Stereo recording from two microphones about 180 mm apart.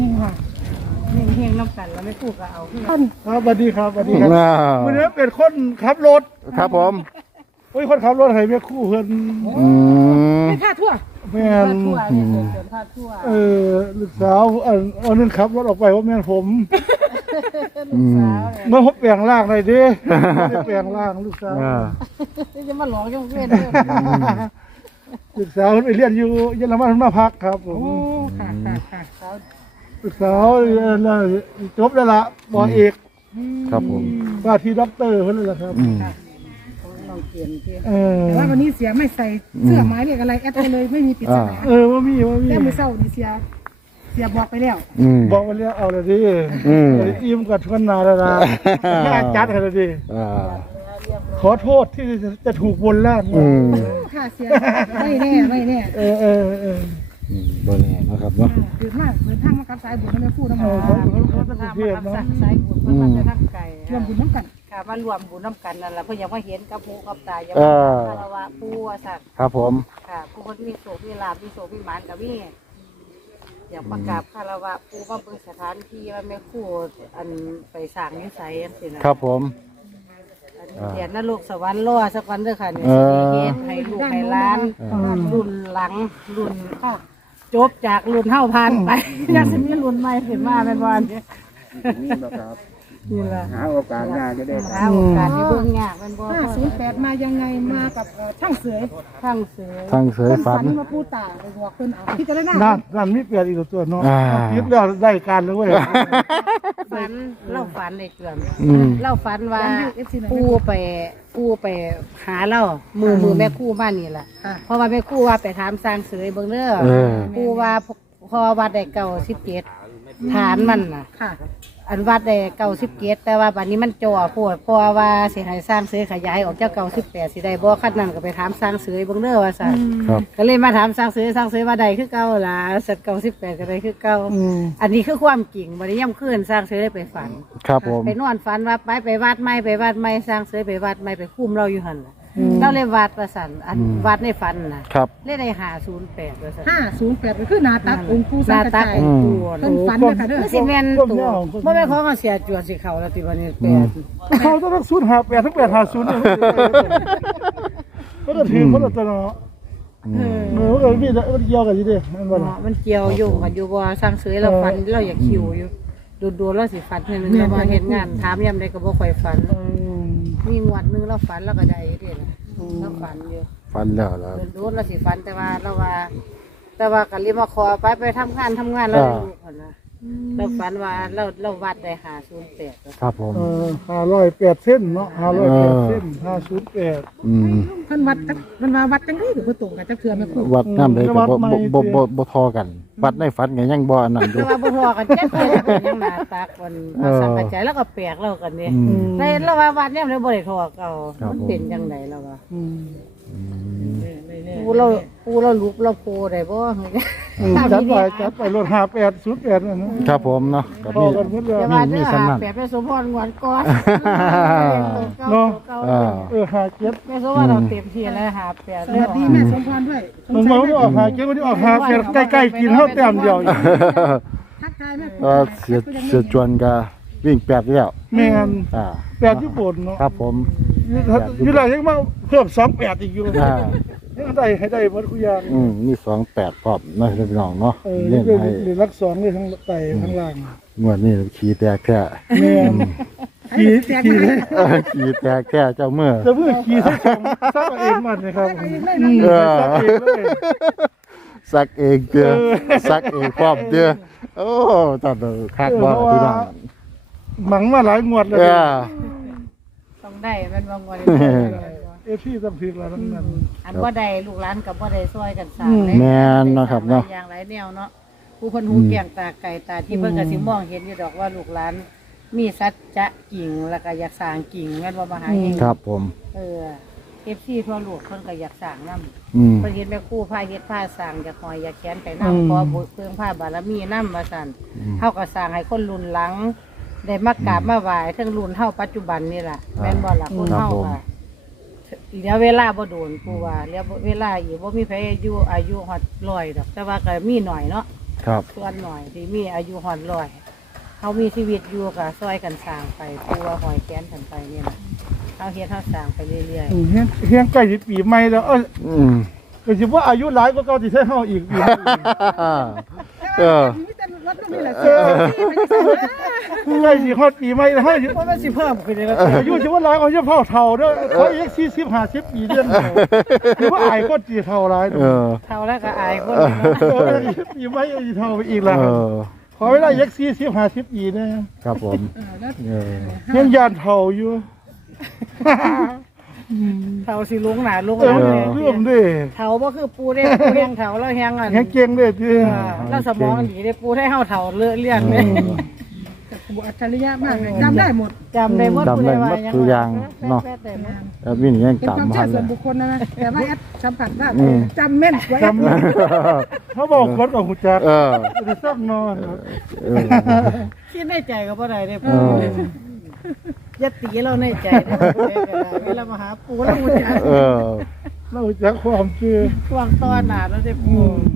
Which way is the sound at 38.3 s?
55° right (ahead or behind).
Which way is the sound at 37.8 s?
Centre (ahead or behind).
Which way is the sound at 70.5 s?
5° right (ahead or behind).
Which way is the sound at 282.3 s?
10° left (ahead or behind).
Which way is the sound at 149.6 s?
65° right (ahead or behind).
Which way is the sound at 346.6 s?
55° right (ahead or behind).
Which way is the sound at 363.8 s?
15° right (ahead or behind).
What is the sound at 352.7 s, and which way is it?
Speech, 45° right (ahead or behind).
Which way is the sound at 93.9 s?
15° left (ahead or behind).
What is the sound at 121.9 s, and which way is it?
A woman's voice, 15° right (ahead or behind).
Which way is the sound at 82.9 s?
5° right (ahead or behind).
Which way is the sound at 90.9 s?
Centre (ahead or behind).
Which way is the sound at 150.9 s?
10° left (ahead or behind).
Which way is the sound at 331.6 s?
10° right (ahead or behind).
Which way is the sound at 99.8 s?
10° right (ahead or behind).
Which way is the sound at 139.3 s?
15° right (ahead or behind).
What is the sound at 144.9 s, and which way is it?
Speech, centre (ahead or behind).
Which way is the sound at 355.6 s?
10° right (ahead or behind).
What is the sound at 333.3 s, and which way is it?
A man's voice, centre (ahead or behind).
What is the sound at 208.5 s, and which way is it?
Speech, 5° left (ahead or behind).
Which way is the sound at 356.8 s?
10° left (ahead or behind).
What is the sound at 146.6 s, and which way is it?
Speech, 65° right (ahead or behind).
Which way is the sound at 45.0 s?
10° right (ahead or behind).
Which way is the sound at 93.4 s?
Centre (ahead or behind).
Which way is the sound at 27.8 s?
55° right (ahead or behind).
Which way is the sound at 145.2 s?
15° right (ahead or behind).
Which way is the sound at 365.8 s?
20° right (ahead or behind).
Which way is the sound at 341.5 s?
10° left (ahead or behind).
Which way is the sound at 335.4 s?
Centre (ahead or behind).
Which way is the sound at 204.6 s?
15° right (ahead or behind).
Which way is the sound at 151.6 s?
15° right (ahead or behind).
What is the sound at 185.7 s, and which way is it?
Speech, centre (ahead or behind).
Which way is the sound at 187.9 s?
65° right (ahead or behind).